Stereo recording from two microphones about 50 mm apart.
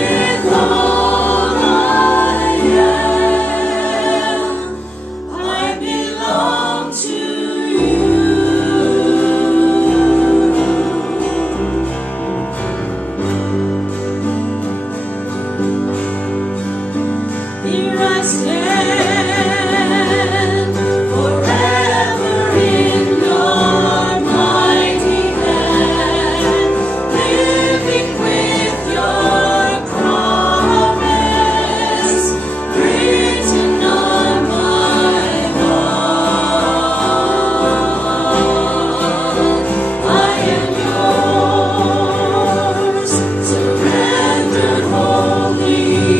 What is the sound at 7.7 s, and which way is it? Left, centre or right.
Music, left.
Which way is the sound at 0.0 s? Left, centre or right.
Left.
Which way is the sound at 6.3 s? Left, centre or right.
Left.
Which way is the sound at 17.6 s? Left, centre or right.
Left.